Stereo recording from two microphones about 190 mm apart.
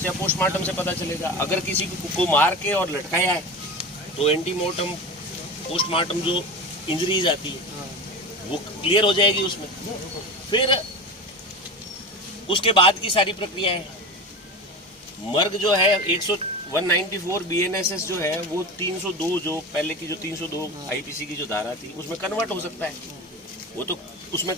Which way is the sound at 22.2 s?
5° left (ahead or behind).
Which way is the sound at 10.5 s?
25° left (ahead or behind).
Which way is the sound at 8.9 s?
25° left (ahead or behind).